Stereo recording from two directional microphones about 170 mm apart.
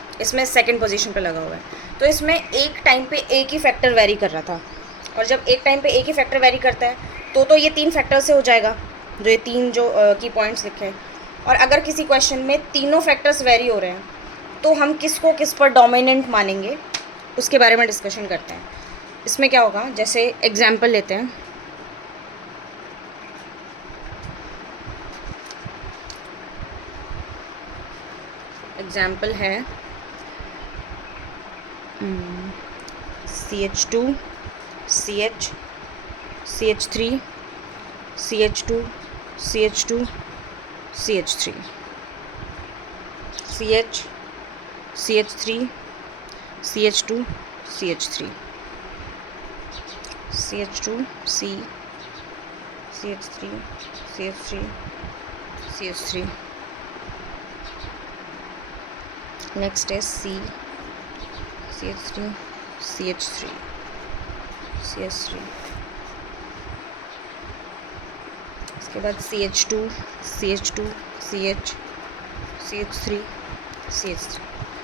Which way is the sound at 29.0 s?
80° right.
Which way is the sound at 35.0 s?
40° right (ahead or behind).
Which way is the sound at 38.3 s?
40° right (ahead or behind).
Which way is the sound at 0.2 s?
70° right (ahead or behind).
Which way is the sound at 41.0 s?
45° right (ahead or behind).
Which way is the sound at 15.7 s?
30° right (ahead or behind).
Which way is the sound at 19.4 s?
55° right (ahead or behind).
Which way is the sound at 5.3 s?
70° right (ahead or behind).